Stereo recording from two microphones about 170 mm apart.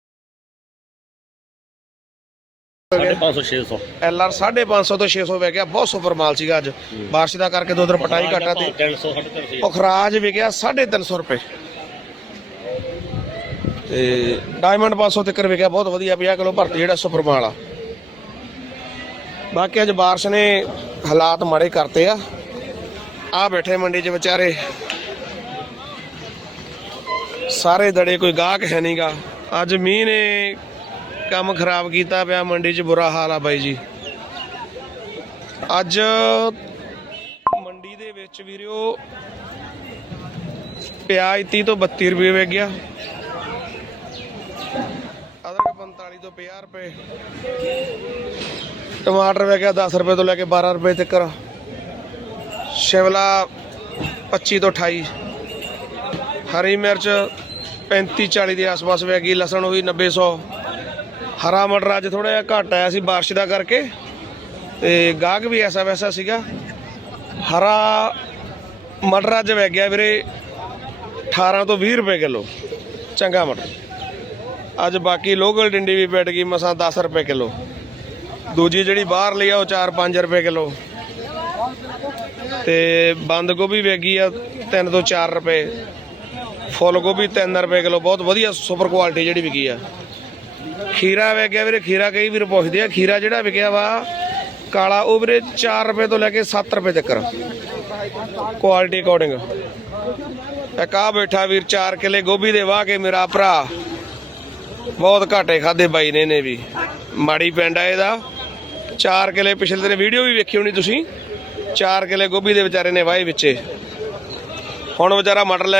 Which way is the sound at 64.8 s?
10° left (ahead or behind).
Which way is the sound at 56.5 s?
Centre (ahead or behind).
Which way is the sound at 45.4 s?
Centre (ahead or behind).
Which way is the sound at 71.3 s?
10° left (ahead or behind).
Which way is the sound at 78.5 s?
10° left (ahead or behind).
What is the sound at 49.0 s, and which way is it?
A man's voice, centre (ahead or behind).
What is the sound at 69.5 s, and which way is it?
A man's voice, 15° left (ahead or behind).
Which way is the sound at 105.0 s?
Centre (ahead or behind).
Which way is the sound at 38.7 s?
10° left (ahead or behind).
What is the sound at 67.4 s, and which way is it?
A man's voice, 20° left (ahead or behind).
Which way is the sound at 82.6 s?
5° left (ahead or behind).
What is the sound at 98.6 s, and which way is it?
Speech, 10° left (ahead or behind).